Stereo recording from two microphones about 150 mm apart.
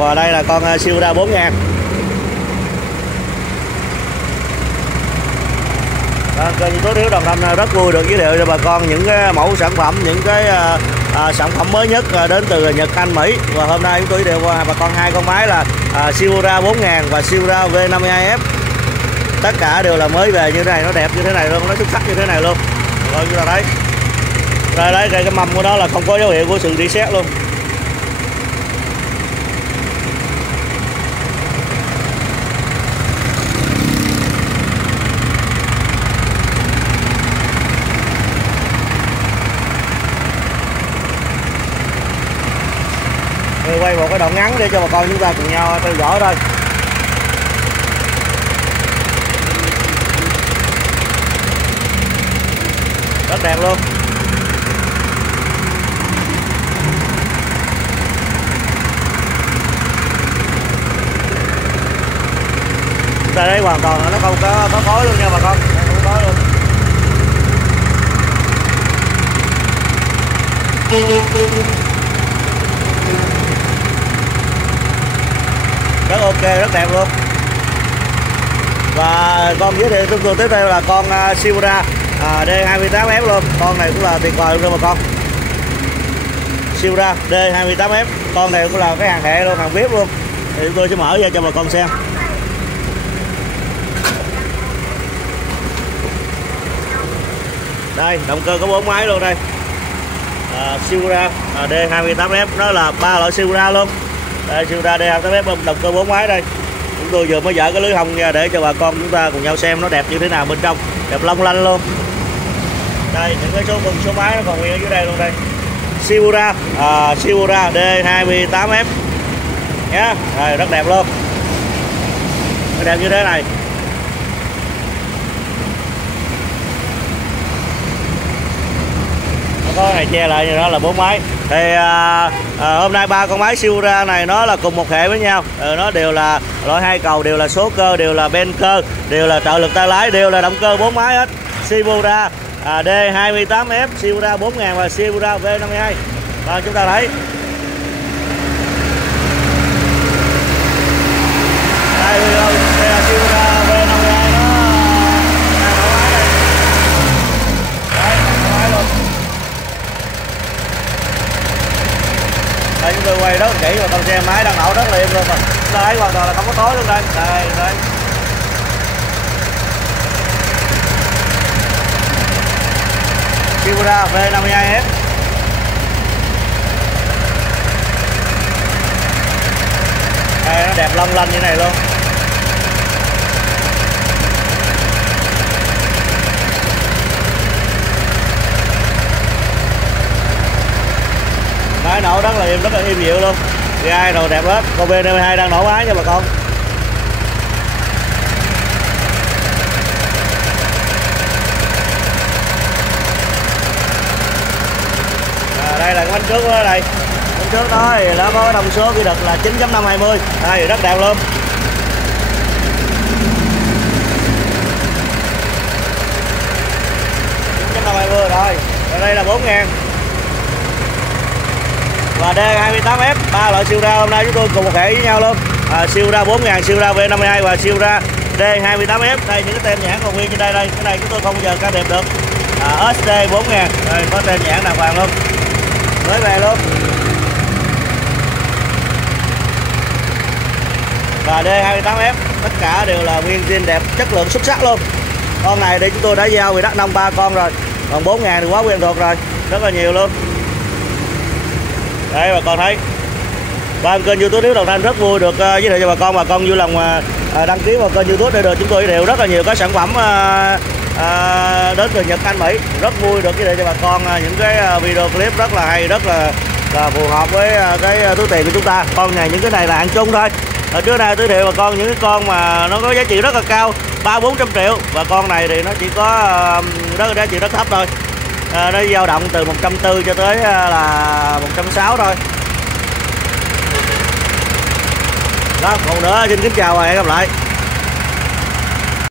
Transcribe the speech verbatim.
Và đây là con Silvera bốn ngàn. Kênh YouTube Hiếu Đồng Tâm rất vui được giới thiệu cho bà con những cái mẫu sản phẩm, những cái à, sản phẩm mới nhất đến từ Nhật, Anh, Mỹ. Và hôm nay chúng tôi giới thiệu qua bà con hai con máy là à, Silvera bốn ngàn và Silvera V năm mươi hai F. Tất cả đều là mới về như thế này, nó đẹp như thế này luôn, nó xuất sắc như thế này luôn. Rồi như là đấy. Rồi đấy, cái, cái mâm của nó là không có dấu hiệu của sự reset luôn. Quay một cái đoạn ngắn để cho bà con chúng ta cùng nhau theo dõi thôi. Rất đẹp luôn. Chúng ta đây hoàn toàn nó không có có khói luôn nha bà con, không có khói luôn. Rất ok, rất đẹp luôn. Và con giới thiệu tương tự tiếp theo là con uh, Silvera uh, D hai mươi tám F luôn. Con này cũng là tuyệt vời luôn bà con. Silvera D hai mươi tám F. Con này cũng là cái hàng hệ luôn, hàng vê i pê luôn. Thì tôi sẽ mở ra cho bà con xem. Đây, động cơ có bốn máy luôn đây. Uh, Silvera uh, D hai mươi tám F, nó là ba loại Silvera luôn. Đây, Silvera D hai mươi tám F động cơ bốn máy đây. Chúng tôi vừa mới dỡ cái lưới hông ra để cho bà con chúng ta cùng nhau xem nó đẹp như thế nào bên trong, đẹp long lanh luôn. Đây, những cái số phần số máy nó còn nguyên ở dưới đây luôn đây. Silvera uh, Silvera D hai mươi tám F nhá. Rồi, rất đẹp luôn. Nó đẹp như thế này. Có này che lại như đó là bốn máy. Thì à, à, hôm nay ba con máy Silvera này nó là cùng một hệ với nhau. Ừ, nó đều là loại hai cầu, đều là số cơ, đều là ben cơ, đều là trợ lực tay lái, đều là động cơ bốn máy hết. Silvera à, D hai mươi tám F, Silvera bốn ngàn và Silvera V năm mươi hai. Và chúng ta thấy đây, đây là Silvera V năm mươi hai nó đang nổ máy đây. Đấy, nổ máy luôn. Đây, chúng tôi quay rất kỹ và con xe máy đang nổ rất là êm luôn. Chúng ta thấy hoàn toàn là không có tối luôn đây. Đây, đây. Silvera V năm mươi hai F. Đây, nó đẹp long lanh như này luôn. Máy nổ rất là êm, rất là êm dịu luôn. Gai rồi đẹp hết. Con V năm mươi hai đang nổ máy nha bà con. À, đây là cái bánh trước đó đây. Bánh trước đó thì nó có thông số kỹ thuật là chín chấm năm hai mươi. Đây, rất đẹp luôn. chín chấm năm hai mươi rồi. Ở đây là bốn ngàn. Và D hai mươi tám F, ba loại Silvera hôm nay chúng tôi cùng một hệ với nhau luôn. À, Silvera bốn ngàn, Silvera V năm mươi hai và Silvera D hai mươi tám F. Đây, những cái tem nhãn còn nguyên trên đây đây. Cái này chúng tôi không bao giờ can thiệp được. À, S D bốn ngàn. Đây, có tem nhãn đàng hoàng luôn. Mới về luôn. Và D hai mươi tám F, tất cả đều là nguyên zin đẹp, chất lượng xuất sắc luôn. Con này thì chúng tôi đã giao về Đắk Nông ba con rồi. Còn bốn ngàn thì quá quen thuộc rồi, rất là nhiều luôn. Đây bà con thấy. Ban kênh YouTube Hiếu Đồng Tâm rất vui được uh, giới thiệu cho bà con. Bà con vui lòng uh, đăng ký vào kênh YouTube để được chúng tôi giới thiệu rất là nhiều các sản phẩm uh, uh, đến từ Nhật, Anh, Mỹ. Rất vui được giới thiệu cho bà con uh, những cái uh, video clip rất là hay, rất là là phù hợp với uh, cái uh, túi tiền của chúng ta. Con này những cái này là hàng chung thôi. Ở trước nay tôi giới thiệu bà con những cái con mà nó có giá trị rất là cao, ba bốn trăm triệu, và con này thì nó chỉ có uh, rất giá trị rất thấp thôi. À, nó dao động từ một trăm tư mươi cho tới là một trăm sáu mươi thôi. Đó, còn nữa xin kính chào và hẹn gặp lại.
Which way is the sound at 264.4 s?
10° left (ahead or behind).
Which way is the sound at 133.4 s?
Centre (ahead or behind).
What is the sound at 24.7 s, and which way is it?
Speech, 5° left (ahead or behind).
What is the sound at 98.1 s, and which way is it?
Speech, 10° right (ahead or behind).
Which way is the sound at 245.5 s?
25° left (ahead or behind).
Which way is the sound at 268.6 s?
15° left (ahead or behind).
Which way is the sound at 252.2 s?
Centre (ahead or behind).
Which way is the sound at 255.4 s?
5° left (ahead or behind).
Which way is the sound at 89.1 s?
15° left (ahead or behind).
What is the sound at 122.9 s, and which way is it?
Speech, centre (ahead or behind).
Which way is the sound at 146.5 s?
15° left (ahead or behind).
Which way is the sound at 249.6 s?
5° left (ahead or behind).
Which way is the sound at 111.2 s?
5° left (ahead or behind).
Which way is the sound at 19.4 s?
20° left (ahead or behind).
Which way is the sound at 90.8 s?
45° left (ahead or behind).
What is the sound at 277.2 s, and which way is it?
Speech, centre (ahead or behind).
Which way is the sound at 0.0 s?
15° left (ahead or behind).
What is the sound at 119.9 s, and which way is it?
Speech, centre (ahead or behind).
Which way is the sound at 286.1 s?
5° left (ahead or behind).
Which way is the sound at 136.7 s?
15° left (ahead or behind).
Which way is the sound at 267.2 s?
15° left (ahead or behind).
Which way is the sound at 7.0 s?
15° left (ahead or behind).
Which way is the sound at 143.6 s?
20° right (ahead or behind).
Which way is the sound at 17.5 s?
25° left (ahead or behind).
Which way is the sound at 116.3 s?
5° left (ahead or behind).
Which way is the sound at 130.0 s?
Centre (ahead or behind).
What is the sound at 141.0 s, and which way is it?
Speech, 20° right (ahead or behind).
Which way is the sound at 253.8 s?
Centre (ahead or behind).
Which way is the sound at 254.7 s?
10° right (ahead or behind).